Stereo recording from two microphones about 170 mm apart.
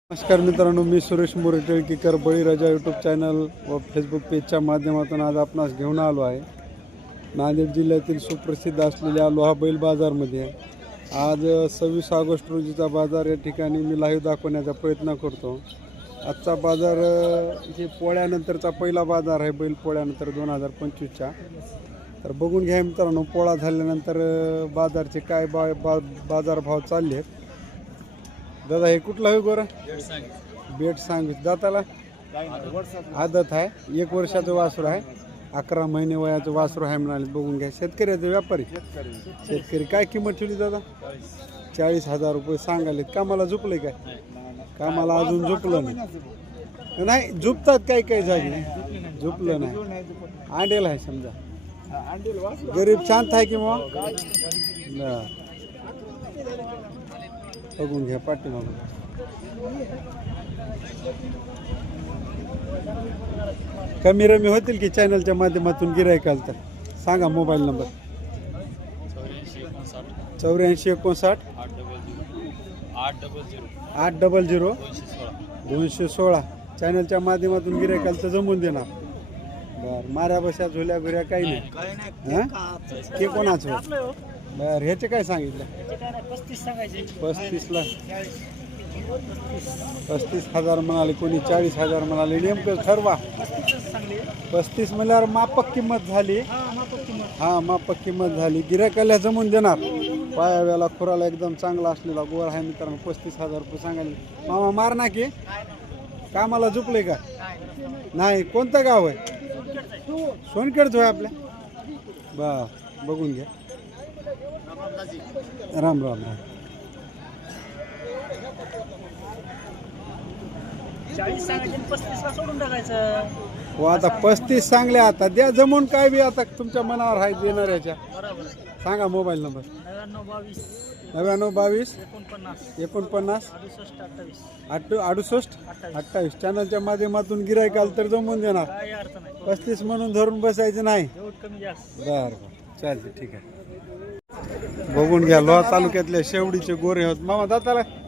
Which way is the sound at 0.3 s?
35° right (ahead or behind).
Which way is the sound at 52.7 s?
40° right (ahead or behind).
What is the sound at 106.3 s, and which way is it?
Speech, 35° right (ahead or behind).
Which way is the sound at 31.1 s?
35° right (ahead or behind).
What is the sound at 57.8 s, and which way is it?
Speech, 40° right (ahead or behind).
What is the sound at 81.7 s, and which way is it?
A man's voice, 35° right (ahead or behind).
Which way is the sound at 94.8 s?
30° right (ahead or behind).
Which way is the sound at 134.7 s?
30° right (ahead or behind).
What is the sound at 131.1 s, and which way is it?
A man's voice, 30° right (ahead or behind).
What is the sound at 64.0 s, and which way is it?
A man's voice, 35° right (ahead or behind).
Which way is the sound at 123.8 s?
40° right (ahead or behind).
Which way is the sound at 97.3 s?
35° right (ahead or behind).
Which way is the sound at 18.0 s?
45° right (ahead or behind).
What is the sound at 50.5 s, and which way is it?
Speech, 30° right (ahead or behind).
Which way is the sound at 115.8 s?
40° right (ahead or behind).